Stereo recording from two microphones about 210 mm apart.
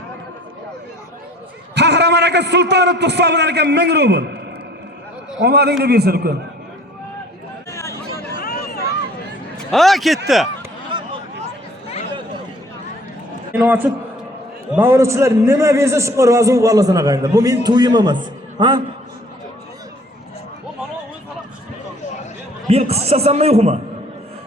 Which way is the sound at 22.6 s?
30° right (ahead or behind).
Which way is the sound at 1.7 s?
55° right (ahead or behind).